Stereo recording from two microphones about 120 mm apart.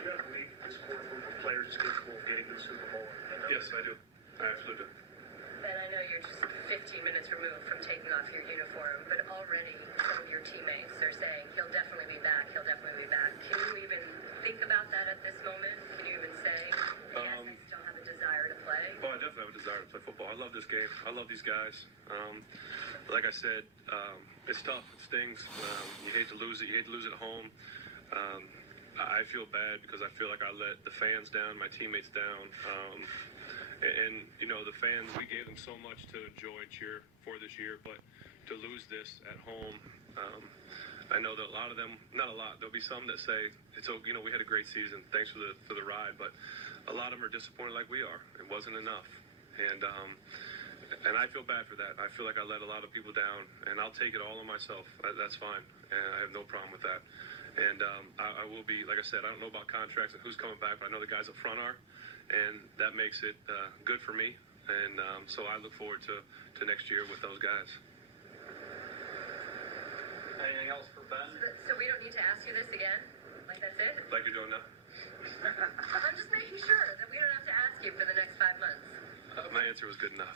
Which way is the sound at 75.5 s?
45° right (ahead or behind).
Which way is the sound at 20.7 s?
35° right (ahead or behind).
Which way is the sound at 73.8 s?
45° right (ahead or behind).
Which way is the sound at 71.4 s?
50° right (ahead or behind).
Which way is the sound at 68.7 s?
55° right (ahead or behind).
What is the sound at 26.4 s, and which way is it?
Speech, 35° right (ahead or behind).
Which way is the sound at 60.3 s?
40° right (ahead or behind).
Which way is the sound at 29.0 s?
25° left (ahead or behind).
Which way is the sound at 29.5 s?
35° right (ahead or behind).